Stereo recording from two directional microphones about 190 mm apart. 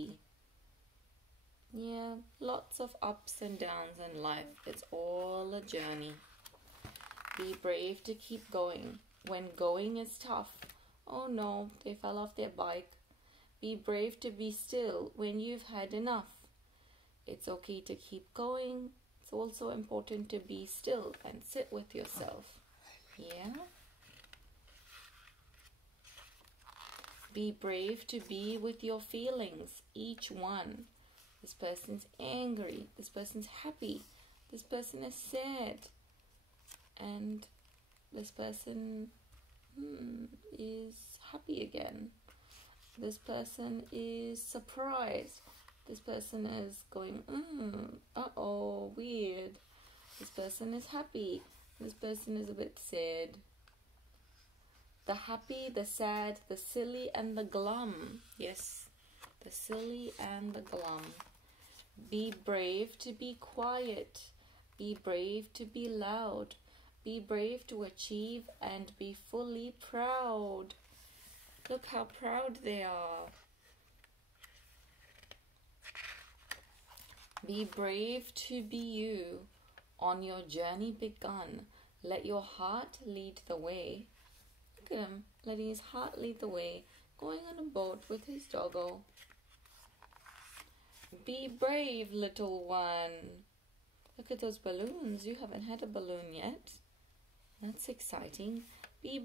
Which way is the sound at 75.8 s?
10° right (ahead or behind).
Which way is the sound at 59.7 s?
35° right (ahead or behind).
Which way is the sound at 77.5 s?
30° right (ahead or behind).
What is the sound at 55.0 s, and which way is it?
Speech, 25° right (ahead or behind).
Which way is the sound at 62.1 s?
30° right (ahead or behind).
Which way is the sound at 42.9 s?
25° right (ahead or behind).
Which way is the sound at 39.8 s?
30° right (ahead or behind).